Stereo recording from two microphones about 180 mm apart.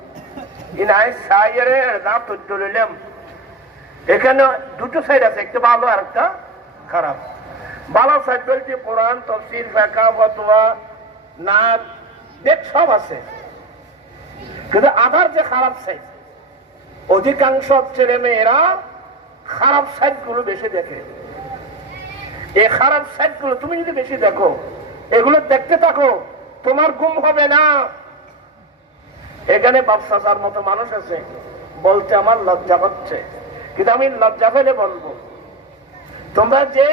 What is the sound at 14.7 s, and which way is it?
A man's voice, 30° right (ahead or behind).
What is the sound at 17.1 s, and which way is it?
A man's voice, 30° right (ahead or behind).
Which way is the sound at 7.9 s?
10° right (ahead or behind).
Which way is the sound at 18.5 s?
30° right (ahead or behind).